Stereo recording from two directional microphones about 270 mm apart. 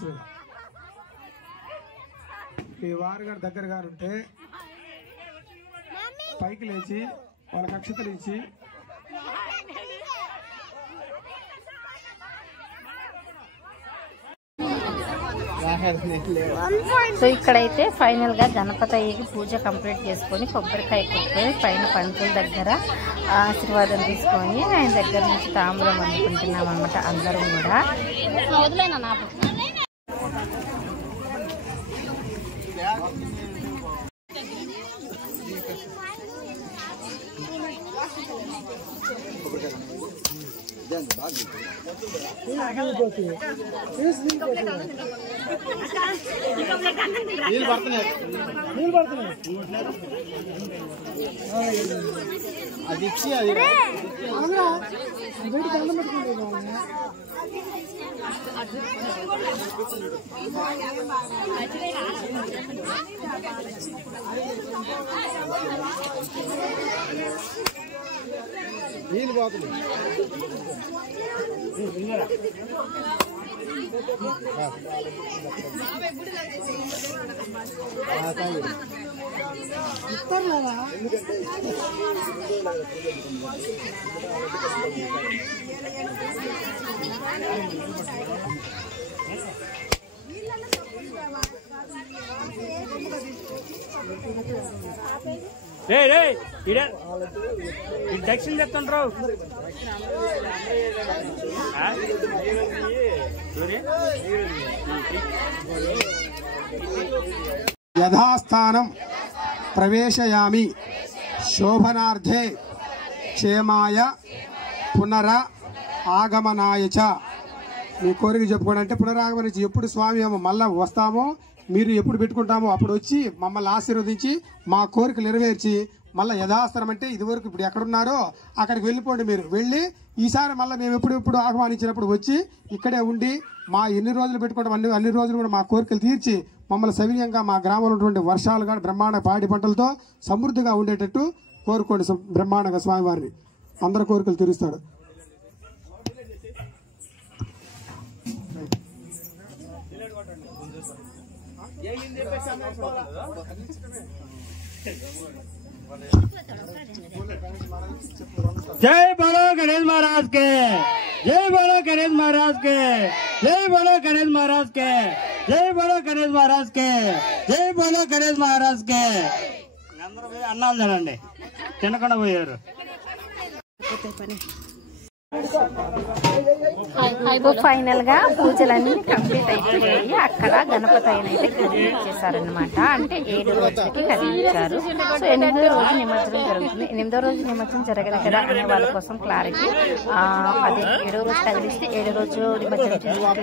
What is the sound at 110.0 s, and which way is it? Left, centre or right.
Speech, centre.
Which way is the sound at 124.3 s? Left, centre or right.
Centre.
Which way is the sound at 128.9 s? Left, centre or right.
Centre.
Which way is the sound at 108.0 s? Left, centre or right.
Centre.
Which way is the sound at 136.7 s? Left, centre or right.
Centre.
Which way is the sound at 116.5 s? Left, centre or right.
Centre.